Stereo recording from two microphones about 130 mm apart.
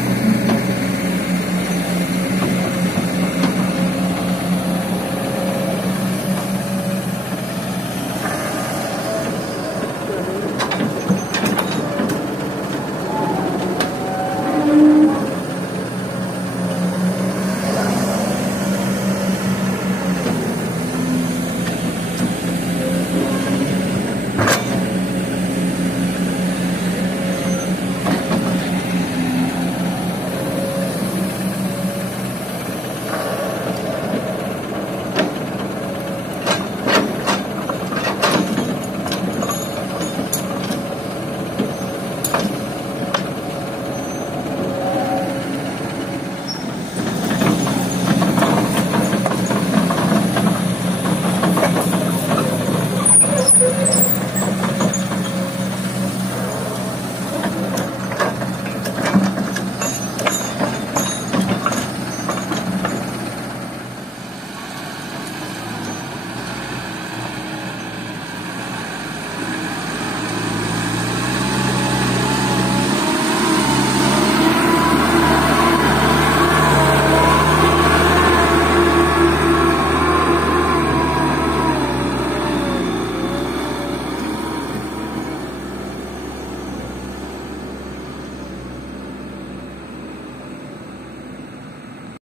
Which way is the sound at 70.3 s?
25° right (ahead or behind).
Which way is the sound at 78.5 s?
25° right (ahead or behind).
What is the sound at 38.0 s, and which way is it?
Mechanisms, 25° right (ahead or behind).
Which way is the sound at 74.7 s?
5° right (ahead or behind).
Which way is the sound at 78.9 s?
15° right (ahead or behind).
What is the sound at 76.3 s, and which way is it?
Vehicle, 15° right (ahead or behind).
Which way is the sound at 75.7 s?
5° right (ahead or behind).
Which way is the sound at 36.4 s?
25° right (ahead or behind).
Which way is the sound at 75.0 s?
15° right (ahead or behind).